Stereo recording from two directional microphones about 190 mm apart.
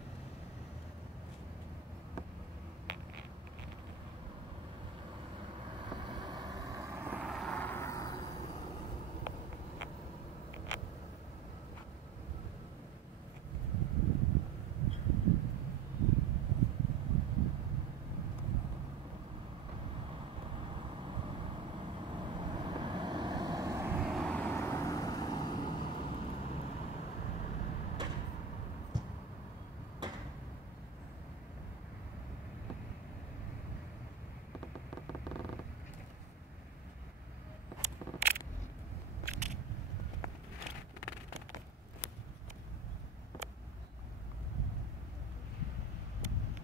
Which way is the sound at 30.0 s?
20° right (ahead or behind).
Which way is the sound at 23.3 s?
20° right (ahead or behind).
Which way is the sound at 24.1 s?
5° left (ahead or behind).